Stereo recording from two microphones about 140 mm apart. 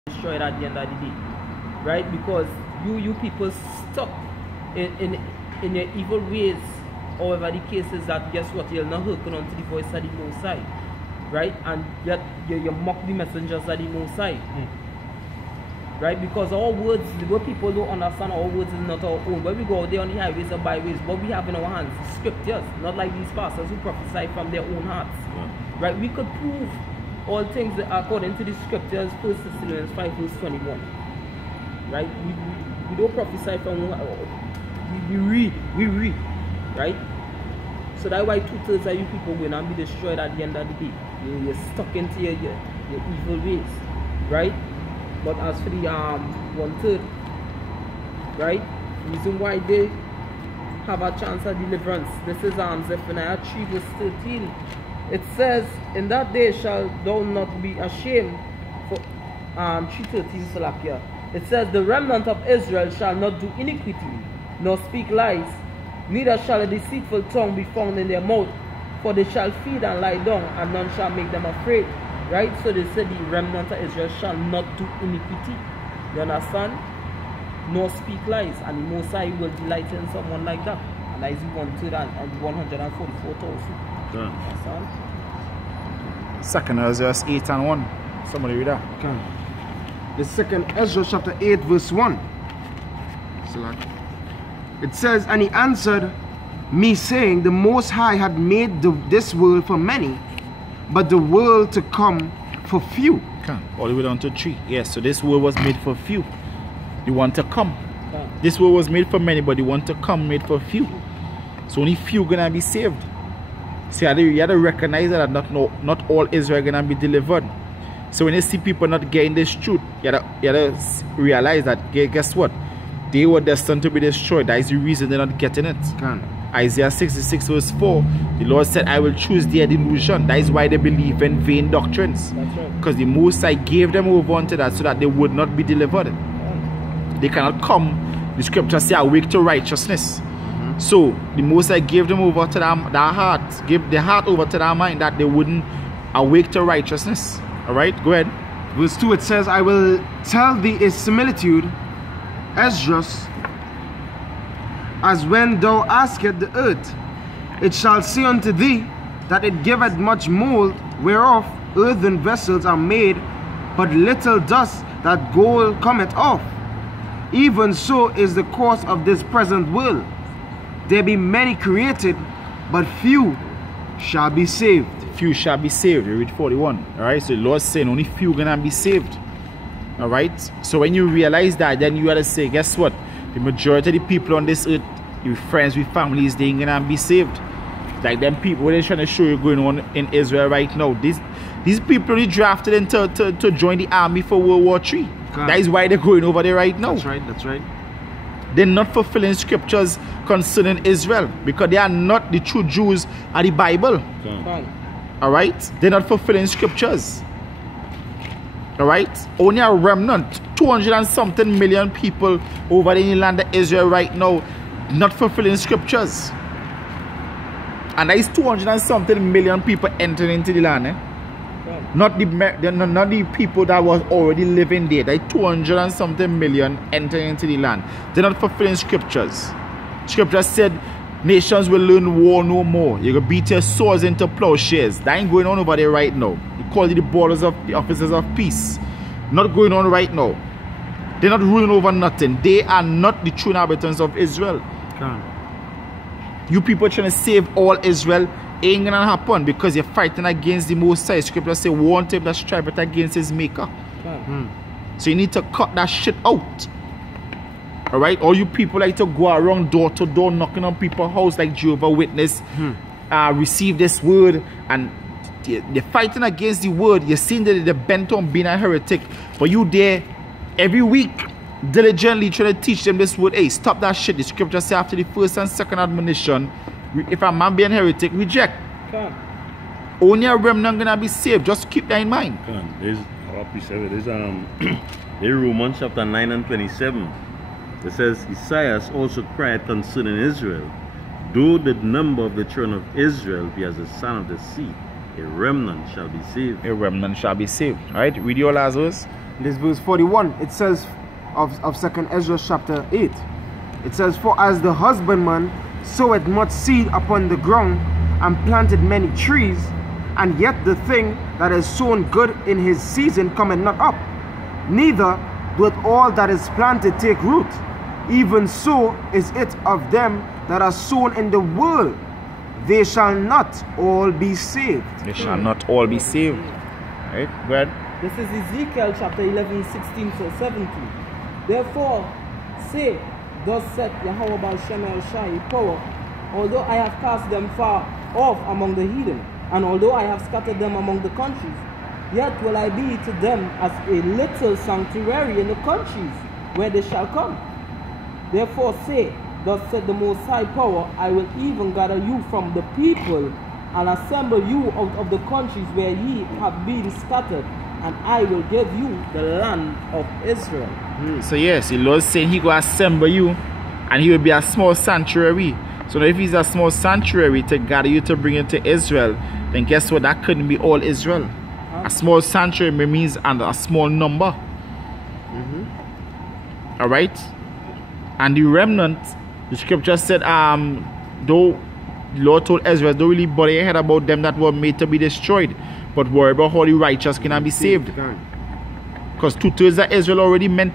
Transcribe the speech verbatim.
destroyed at the end of the day, right? Because you you people stuck in in, in your evil ways. However the case is that, guess what, you'll not hearken unto the voice of the Most High, right? And yet you, you mock the messengers of the Most High, mm. right? Because our words, what people don't understand, our words is not our own. When we go out there on the highways or byways, what we have in our hands is scriptures, not like these pastors who prophesy from their own hearts, yeah. right? We could prove all things according to the scriptures. First Thessalonians five verse twenty-one, right? We, we, we don't prophesy from we, we read, we read, right? So that's why two-thirds of you people will not be destroyed at the end of the day. You, you're stuck into your, your, your evil ways, right? But as for the um, one-third, right? Reason why they have a chance of deliverance. This is um, Zephaniah three verse thirteen. It says, in that day shall thou not be ashamed. For um, three thirteen Salakia. It says, the remnant of Israel shall not do iniquity, nor speak lies, neither shall a deceitful tongue be found in their mouth, for they shall feed and lie down, and none shall make them afraid. Right? So they said the remnant of Israel shall not do iniquity. You understand? Nor speak lies. And the Most High will delight in someone like that. And that is one-third and one hundred forty-four thousand. Yeah. Understand? Second Ezra eight and one. Somebody read that. Okay. The second Ezra chapter eight verse one. It says, and he answered me, saying, the Most High had made the, this world for many, but the world to come for few. Okay. All the way down to three. Yes, so this world was made for few. The one to come. Okay. This world was made for many, but the one to come made for few. So only few gonna be saved. See, you have to recognize that not, no, not all Israel gonna be delivered. So when you see people not getting this truth, you have to, you have to realize that, guess what? They were destined to be destroyed. That is the reason they're not getting it. Can. Isaiah sixty-six verse four, the Lord said, I will choose their delusion. That is why they believe in vain doctrines. That's right. Because the Most High gave them over unto that so that they would not be delivered. Yeah. They cannot come, the scriptures say, awake to righteousness. Mm-hmm. So the Most High gave them over to their, their heart, gave their heart over to their mind that they wouldn't awake to righteousness. Alright, go ahead. Verse two, it says, I will tell thee a similitude, Esdras, as when thou askest the earth, it shall say unto thee that it giveth much mold, whereof earthen vessels are made, but little dust that gold cometh off. Even so is the course of this present world. There be many created, but few shall be saved. Few shall be saved. You read forty-one. Alright, so the Lord's saying only few gonna be saved. Alright, so when you realize that, then you gotta say, guess what? The majority of the people on this earth, your friends, with families, they ain't gonna be saved. Like them people, what they're trying to show you going on in Israel right now. These these people are drafted in to, to, to join the army for World War Three. God. That is why they're going over there right now. That's right, that's right. They're not fulfilling scriptures concerning Israel because they are not the true Jews of the Bible. God. Alright? They're not fulfilling scriptures. Right? Only a remnant, two hundred and something million people over in the land of Israel right now, not fulfilling scriptures. And that is two hundred and something million people entering into the land. Eh? Right. Not the not the people that was already living there. That is two hundred and something million entering into the land. They're not fulfilling scriptures. Scripture said nations will learn war no more. You're going to beat your swords into plowshares. That ain't going on over there right now. You call it the borders of the officers of peace. Not going on right now. They're not ruling over nothing. They are not the true inhabitants of Israel. Can. You people trying to save all Israel ain't gonna happen because you're fighting against the Most High. Scripture say one type that striveth against his maker. Hmm. So you need to cut that shit out. Alright? All you people like to go around door to door knocking on people's house like Jehovah's Witness. Hmm. Uh, receive this word and they're fighting against the word. You're seeing that they're bent on being a heretic. But you there every week diligently trying to teach them this word. Hey, stop that shit. The scripture say after the first and second admonition, if a man be a heretic, reject. Can. Only a remnant gonna be saved. Just keep that in mind. Can. There's, there's um, in Romans chapter nine and twenty-seven, it says, Isaiah also cried concerning Israel, though the number of the children of Israel be as the sand of the sea, a remnant shall be saved. A remnant shall be saved. Right? Read your last verse. This verse forty-one. It says of, of second Ezra chapter eight. It says, for as the husbandman soweth much seed upon the ground, and planted many trees, and yet the thing that is sown good in his season cometh not up, neither doeth all that is planted take root. Even so is it of them that are sown in the world. They shall not all be saved. They shall not all be saved. Right? Go ahead. This is Ezekiel chapter eleven, sixteen to seventeen. Therefore, say, thus saith Yahweh Baal Shem El Shai power, although I have cast them far off among the heathen, and although I have scattered them among the countries, yet will I be to them as a little sanctuary in the countries where they shall come. Therefore say, thus said the Most High power, I will even gather you from the people, and assemble you out of the countries where ye have been scattered, and I will give you the land of Israel. Mm. So yes, the Lord saying he will assemble you, and he will be a small sanctuary. So now if he's a small sanctuary to gather you to bring you to Israel, then guess what? That couldn't be all Israel. Huh? A small sanctuary means and a small number. Mm-hmm. Alright? And the remnant, the scripture said, um, though the Lord told Ezra, don't really bother your head about them that were made to be destroyed, but worry about how the righteous can be saved. Because two-thirds of Israel already meant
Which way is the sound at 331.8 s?
25° right (ahead or behind).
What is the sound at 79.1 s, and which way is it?
Speech, 20° right (ahead or behind).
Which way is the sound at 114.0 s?
15° right (ahead or behind).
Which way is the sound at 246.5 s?
10° right (ahead or behind).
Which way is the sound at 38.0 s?
20° right (ahead or behind).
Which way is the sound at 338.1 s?
25° right (ahead or behind).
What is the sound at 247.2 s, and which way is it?
Speech, 5° right (ahead or behind).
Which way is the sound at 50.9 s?
25° right (ahead or behind).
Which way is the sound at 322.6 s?
Centre (ahead or behind).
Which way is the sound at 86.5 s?
20° right (ahead or behind).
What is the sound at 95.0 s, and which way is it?
Speech, centre (ahead or behind).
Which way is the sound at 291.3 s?
Centre (ahead or behind).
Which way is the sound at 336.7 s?
25° right (ahead or behind).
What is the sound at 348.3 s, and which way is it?
Speech, 25° right (ahead or behind).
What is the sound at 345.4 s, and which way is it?
Speech, 25° right (ahead or behind).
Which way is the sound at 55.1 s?
20° right (ahead or behind).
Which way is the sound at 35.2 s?
20° right (ahead or behind).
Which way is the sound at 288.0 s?
5° right (ahead or behind).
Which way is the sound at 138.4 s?
15° right (ahead or behind).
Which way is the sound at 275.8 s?
10° right (ahead or behind).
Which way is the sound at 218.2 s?
15° right (ahead or behind).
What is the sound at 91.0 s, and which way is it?
A man's voice, 10° left (ahead or behind).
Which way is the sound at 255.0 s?
Centre (ahead or behind).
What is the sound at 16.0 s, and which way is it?
Speech, 10° right (ahead or behind).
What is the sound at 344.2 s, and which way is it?
Speech, 25° right (ahead or behind).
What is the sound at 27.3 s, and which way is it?
Speech, 15° right (ahead or behind).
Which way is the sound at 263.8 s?
15° right (ahead or behind).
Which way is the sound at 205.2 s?
Centre (ahead or behind).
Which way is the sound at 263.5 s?
Centre (ahead or behind).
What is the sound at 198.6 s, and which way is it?
Speech, 10° right (ahead or behind).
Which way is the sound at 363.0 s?
10° right (ahead or behind).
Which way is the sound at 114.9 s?
10° right (ahead or behind).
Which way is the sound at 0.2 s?
10° right (ahead or behind).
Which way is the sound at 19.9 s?
10° right (ahead or behind).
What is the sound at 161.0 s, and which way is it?
Speech, centre (ahead or behind).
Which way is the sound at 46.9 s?
30° right (ahead or behind).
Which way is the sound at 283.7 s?
60° right (ahead or behind).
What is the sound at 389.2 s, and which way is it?
Speech, centre (ahead or behind).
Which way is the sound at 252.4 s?
15° right (ahead or behind).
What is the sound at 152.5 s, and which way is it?
Speech, centre (ahead or behind).